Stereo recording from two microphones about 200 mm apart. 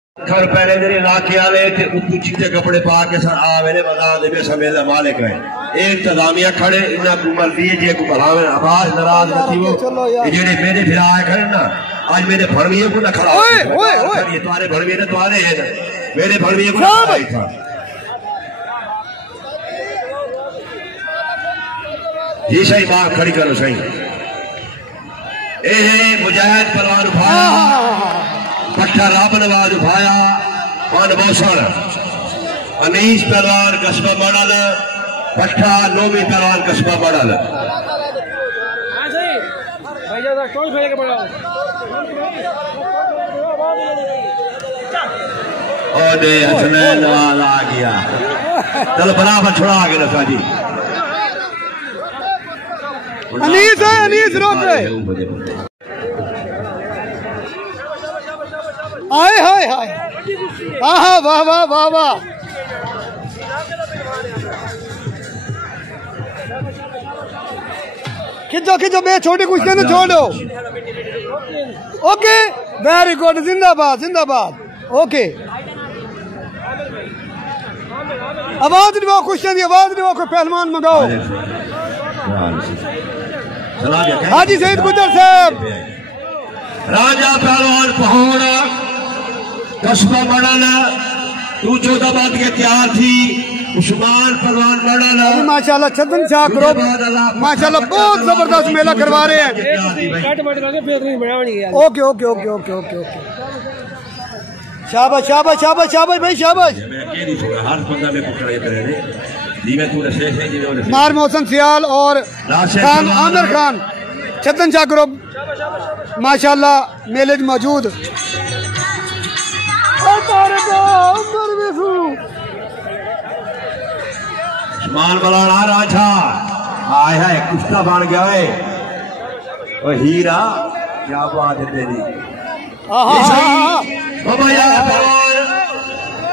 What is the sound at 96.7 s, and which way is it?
A man's voice, 55° right (ahead or behind).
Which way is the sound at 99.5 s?
45° right (ahead or behind).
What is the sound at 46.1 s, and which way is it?
A man's voice, 25° right (ahead or behind).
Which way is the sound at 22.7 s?
50° right (ahead or behind).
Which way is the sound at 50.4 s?
25° right (ahead or behind).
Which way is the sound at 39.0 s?
15° right (ahead or behind).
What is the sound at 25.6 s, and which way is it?
A man's voice, 50° right (ahead or behind).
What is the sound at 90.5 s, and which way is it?
A man's voice, 45° right (ahead or behind).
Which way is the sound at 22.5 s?
50° right (ahead or behind).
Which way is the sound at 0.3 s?
55° right (ahead or behind).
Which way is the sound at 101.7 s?
10° left (ahead or behind).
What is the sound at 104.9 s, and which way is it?
A man's voice, 10° left (ahead or behind).